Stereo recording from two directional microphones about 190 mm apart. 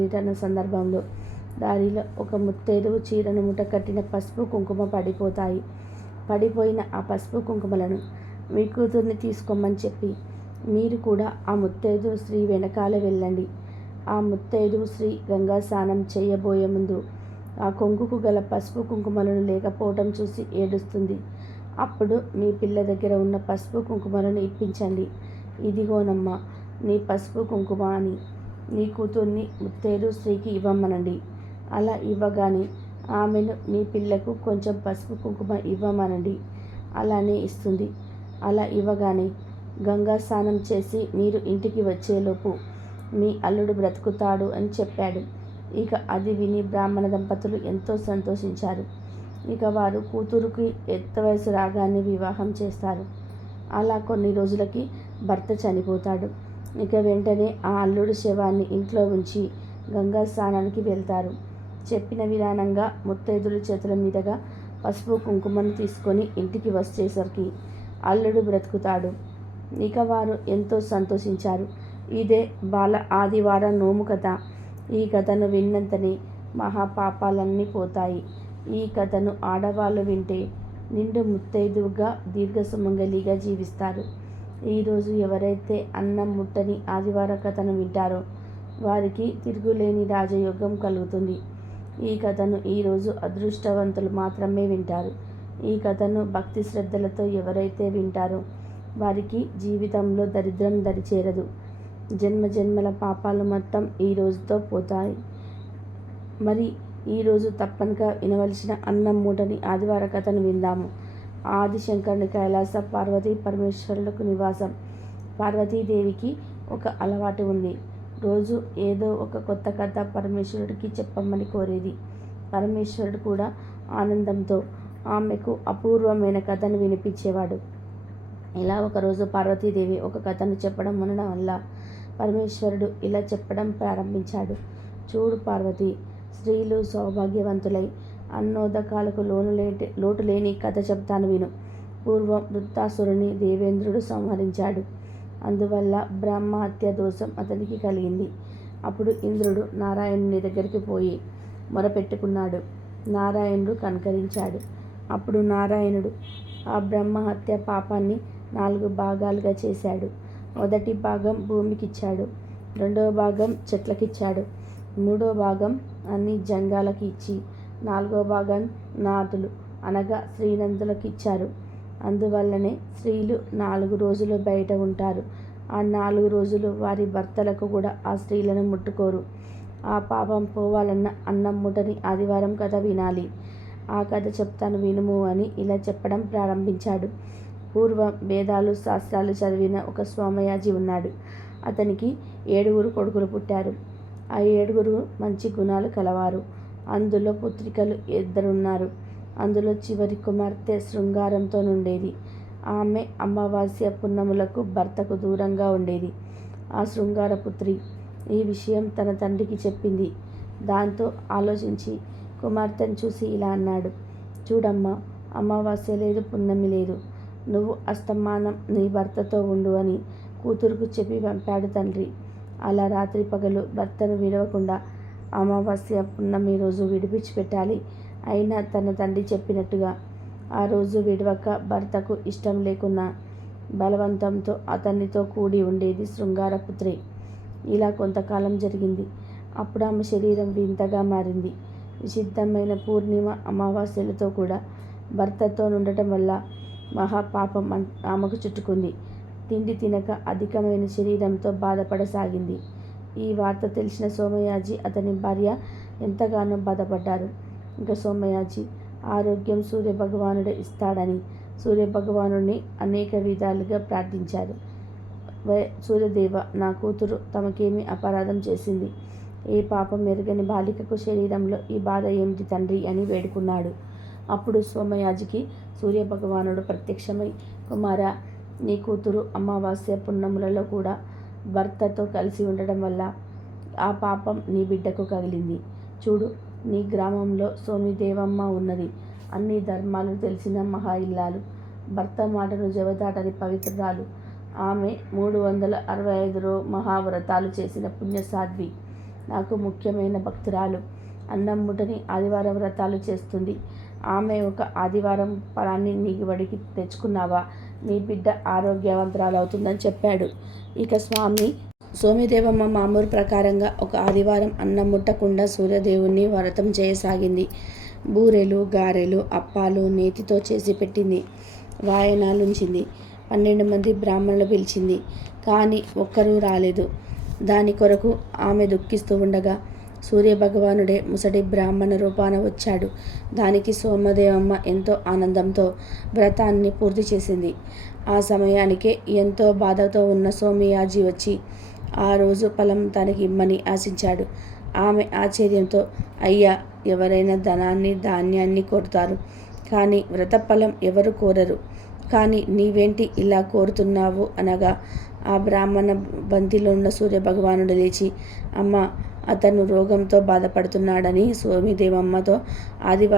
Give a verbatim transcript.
తింటున్న సందర్భంలో దారిలో ఒక ముత్తైదువు చీరను ముట కట్టిన పసుపు కుంకుమ పడిపోతాయి. పడిపోయిన ఆ పసుపు కుంకుమలను మీ కూతుర్ని తీసుకోమని చెప్పి మీరు కూడా ఆ ముత్తైదువు స్త్రీ వెనకాల వెళ్ళండి. ఆ ముత్తైదువు స్త్రీ గంగా స్నానం చేయబోయే ముందు ఆ కొంగుకు గల పసుపు కుంకుమలను లేకపోవటం చూసి ఏడుస్తుంది. అప్పుడు మీ పిల్ల దగ్గర ఉన్న పసుపు కుంకుమలను ఇప్పించండి. ఇదిగోనమ్మా నీ పసుపు కుంకుమ అని నీ కూతుర్ని ముత్తైదువు స్త్రీకి ఇవ్వమనండి. అలా ఇవ్వగానే ఆమెను మీ పిల్లకు కొంచెం పసుపు కుంకుమ ఇవ్వమనండి. అలానే ఇస్తుంది. అలా ఇవ్వగానే గంగా స్నానం చేసి మీరు ఇంటికి వచ్చేలోపు మీ అల్లుడు బ్రతుకుతాడు అని చెప్పాడు. ఇక అది విని బ్రాహ్మణ దంపతులు ఎంతో సంతోషించారు. ఇక వారు కూతురుకి ఎత్త వయసు రాగానే వివాహం చేస్తారు. అలా కొన్ని రోజులకి భర్త చనిపోతాడు. ఇక వెంటనే ఆ అల్లుడు శవాన్ని ఇంట్లో ఉంచి గంగా స్నానానికి వెళ్తారు. చెప్పిన విధానంగా ముత్తైదుల చేతుల మీదుగా పసుపు కుంకుమను తీసుకొని ఇంటికి వచ్చేసరికి అల్లుడు బ్రతుకుతాడు. ఇక వారు ఎంతో సంతోషించారు. ఇదే బాల ఆదివారం నోము కథ. ఈ కథను విన్నంతనే మహాపాపాలన్నీ పోతాయి. ఈ కథను ఆడవాళ్ళు వింటే నిండు ముత్తైదువుగా దీర్ఘ సుమంగలిగా జీవిస్తారు. ఈరోజు ఎవరైతే అన్నం ముట్టని ఆదివార కథను వింటారో వారికి తిరుగులేని రాజయోగం కలుగుతుంది. ఈ కథను ఈరోజు అదృష్టవంతులు మాత్రమే వింటారు. ఈ కథను భక్తి శ్రద్ధలతో ఎవరైతే వింటారో వారికి జీవితంలో దరిద్రం దరిచేరదు. జన్మ జన్మల పాపాలు మొత్తం ఈ రోజుతో పోతాయి. మరి ఈరోజు తప్పనిగా వినవలసిన అన్నం మూటని ఆదివార కథను విందాము. ఆదిశంకరుని కైలాస పార్వతీ పరమేశ్వరులకు నివాసం. పార్వతీదేవికి ఒక అలవాటు ఉంది. రోజు ఏదో ఒక కొత్త కథ పరమేశ్వరుడికి చెప్పమని కోరేది. పరమేశ్వరుడు కూడా ఆనందంతో ఆమెకు అపూర్వమైన కథను వినిపించేవాడు. ఇలా ఒకరోజు పార్వతీదేవి ఒక కథను చెప్పడం ఉండడం వల్ల పరమేశ్వరుడు ఇలా చెప్పడం ప్రారంభించాడు. చూడు పార్వతి, స్త్రీలు సౌభాగ్యవంతులై అన్నోదకాలకు లోను లేటి లోటు లేని కథ చెప్తాను విను. పూర్వం వృత్తాసురుని దేవేంద్రుడు సంహరించాడు. అందువల్ల బ్రహ్మ హత్య దోషం అతనికి కలిగింది. అప్పుడు ఇంద్రుడు నారాయణుని దగ్గరికి పోయి మొరపెట్టుకున్నాడు. నారాయణుడు కనికరించాడు. అప్పుడు నారాయణుడు ఆ బ్రహ్మ హత్య పాపాన్ని నాలుగు భాగాలుగా చేశాడు. మొదటి భాగం భూమికిచ్చాడు, రెండవ భాగం చెట్లకిచ్చాడు, మూడో భాగం అన్ని జంగాలకి ఇచ్చి నాలుగో భాగం నాదులు అనగా శ్రీనందులకు ఇచ్చారు. అందువల్లనే స్త్రీలు నాలుగు రోజులు బయట ఉంటారు. ఆ నాలుగు రోజులు వారి భర్తలకు కూడా ఆ స్త్రీలను ముట్టుకోరు. ఆ పాపం పోవాలన్న అన్నం ముట్టని ఆదివారం కథ వినాలి. ఆ కథ చెప్తాను వినుము అని ఇలా చెప్పడం ప్రారంభించాడు. పూర్వం వేదాలు శాస్త్రాలు చదివిన ఒక స్వామయాజీ ఉన్నాడు. అతనికి ఏడుగురు కొడుకులు పుట్టారు. ఆ ఏడుగురు మంచి గుణాలు కలవారు. అందులో పుత్రికలు ఇద్దరున్నారు. అందులో చివరి కుమార్తె శృంగారంతో ఉండేది. ఆమె అమావాస్య పున్నములకు భర్తకు దూరంగా ఉండేది. ఆ శృంగారపుత్రి ఈ విషయం తన తండ్రికి చెప్పింది. దాంతో ఆలోచించి కుమార్తెను చూసి ఇలా అన్నాడు, చూడమ్మా, అమావాస్య లేదు, పున్నమి లేదు. నువ్వు అస్తమానం నీ భర్తతో ఉండు అని కూతురుకు చెప్పి పంపాడు తండ్రి. అలా రాత్రి పగలు భర్తను విడవకుండా అమావాస్య పున్నమి రోజు విడిపించి పెట్టాలి. అయినా తన తండ్రి చెప్పినట్టుగా ఆ రోజు విడవక భర్తకు ఇష్టం లేకున్నా బలవంతంతో అతనితో కూడి ఉండేది శృంగారపుత్రి. ఇలా కొంతకాలం జరిగింది. అప్పుడు ఆమె శరీరం వింతగా మారింది. విశుద్ధమైన పూర్ణిమ అమావాస్యలతో కూడా భర్తతో ఉండటం వల్ల మహాపాపం ఆమెకు చుట్టుకుంది. తిండి తినక అధికమైన శరీరంతో బాధపడసాగింది. ఈ వార్త తెలిసిన సోమయాజి అతని భార్య ఎంతగానో బాధపడ్డారు. ఇంకా సోమయాజి ఆరోగ్యం సూర్యభగవానుడే ఇస్తాడని సూర్యభగవానుడిని అనేక విధాలుగా ప్రార్థించారు. సూర్యదేవ, నా కూతురు తమకేమి అపరాధం చేసింది? ఏ పాపం ఎరగని బాలికకు శరీరంలో ఈ బాధ ఏమిటి తండ్రి అని వేడుకున్నాడు. అప్పుడు సోమయాజికి సూర్యభగవానుడు ప్రత్యక్షమై, కుమారా, నీ కూతురు అమావాస్య పున్నములలో కూడా భర్తతో కలిసి ఉండడం వల్ల ఆ పాపం నీ బిడ్డకు కగిలింది. చూడు, నీ గ్రామంలో సోమిదేవమ్మ ఉన్నది. అన్ని ధర్మాలు తెలిసిన మహా ఇల్లాలు, భర్త మాటను జవదాటని పవిత్రురాలు. ఆమె మూడు వందల అరవై ఐదు రో మహావ్రతాలు చేసిన పుణ్యసాధ్వి. నాకు ముఖ్యమైన భక్తురాలు. అన్నం ముట్టని ఆదివారం వ్రతాలు చేస్తుంది. ఆమె ఒక ఆదివారం ఫలాన్ని నీకు వడికి తెచ్చుకున్నావా, నీ బిడ్డ ఆరోగ్యవంతురాలవుతుందని చెప్పాడు. ఇక స్వామి సోమిదేవమ్మ మామూలు ప్రకారంగా ఒక ఆదివారం అన్నం ముట్టకుండా సూర్యదేవుణ్ణి వ్రతం చేయసాగింది. బూరెలు, గారెలు, అప్పాలు నేతితో చేసి పెట్టింది. వాయనాలుంచింది. పన్నెండు మంది బ్రాహ్మణులు పిలిచింది. కానీ ఒక్కరూ రాలేదు. దాని కొరకు ఆమె దుఃఖిస్తూ ఉండగా సూర్యభగవానుడే ముసటి బ్రాహ్మణ రూపాన వచ్చాడు. దానికి సోమదేవమ్మ ఎంతో ఆనందంతో వ్రతాన్ని పూర్తి చేసింది. ఆ సమయానికే ఎంతో బాధతో ఉన్న సోమయాజి వచ్చి ఆ రోజు ఫలం తనకి ఇమ్మని ఆశించాడు. ఆమె ఆశ్చర్యంతో, అయ్యా, ఎవరైనా ధనాన్ని ధాన్యాన్ని కోరుతారు, కానీ వ్రతఫలం ఎవరు కోరరు. కానీ నీవేంటి ఇలా కోరుతున్నావు అనగా ఆ బ్రాహ్మణ బంతిలో ఉన్న సూర్యభగవానుడు లేచి, అమ్మ, అతను రోగంతో బాధపడుతున్నాడని సోమిదేవమ్మతో ఆదివారం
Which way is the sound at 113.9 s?
10° right (ahead or behind).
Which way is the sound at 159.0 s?
10° right (ahead or behind).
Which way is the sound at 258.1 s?
Centre (ahead or behind).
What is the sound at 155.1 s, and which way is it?
A woman's voice, 10° right (ahead or behind).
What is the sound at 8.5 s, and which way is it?
A woman's voice, 15° right (ahead or behind).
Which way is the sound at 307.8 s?
15° right (ahead or behind).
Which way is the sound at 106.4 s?
15° right (ahead or behind).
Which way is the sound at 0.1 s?
15° right (ahead or behind).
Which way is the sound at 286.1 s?
5° right (ahead or behind).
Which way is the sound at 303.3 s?
Centre (ahead or behind).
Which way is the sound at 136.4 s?
15° right (ahead or behind).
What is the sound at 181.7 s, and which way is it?
A woman's voice, 15° right (ahead or behind).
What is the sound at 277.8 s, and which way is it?
A woman's voice, 20° right (ahead or behind).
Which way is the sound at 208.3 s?
15° right (ahead or behind).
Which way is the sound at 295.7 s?
15° right (ahead or behind).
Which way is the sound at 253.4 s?
15° right (ahead or behind).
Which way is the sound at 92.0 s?
15° right (ahead or behind).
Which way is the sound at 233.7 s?
15° right (ahead or behind).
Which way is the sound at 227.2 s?
15° right (ahead or behind).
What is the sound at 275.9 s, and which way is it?
Speech, 35° right (ahead or behind).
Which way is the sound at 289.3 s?
10° right (ahead or behind).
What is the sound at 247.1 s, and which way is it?
A woman's voice, 5° right (ahead or behind).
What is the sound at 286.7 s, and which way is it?
A woman's voice, 20° right (ahead or behind).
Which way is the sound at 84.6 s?
15° right (ahead or behind).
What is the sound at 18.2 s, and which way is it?
A woman's voice, 15° right (ahead or behind).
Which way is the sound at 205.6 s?
15° right (ahead or behind).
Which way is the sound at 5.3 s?
15° right (ahead or behind).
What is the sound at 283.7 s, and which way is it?
A woman's voice, 15° right (ahead or behind).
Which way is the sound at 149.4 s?
5° right (ahead or behind).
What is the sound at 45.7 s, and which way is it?
A woman's voice, 15° right (ahead or behind).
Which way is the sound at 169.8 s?
15° right (ahead or behind).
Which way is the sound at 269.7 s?
15° right (ahead or behind).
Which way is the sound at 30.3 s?
15° right (ahead or behind).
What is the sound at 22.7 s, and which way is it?
A woman's voice, 15° right (ahead or behind).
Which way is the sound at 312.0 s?
15° right (ahead or behind).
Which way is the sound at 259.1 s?
15° right (ahead or behind).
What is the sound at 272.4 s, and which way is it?
A woman's voice, 20° right (ahead or behind).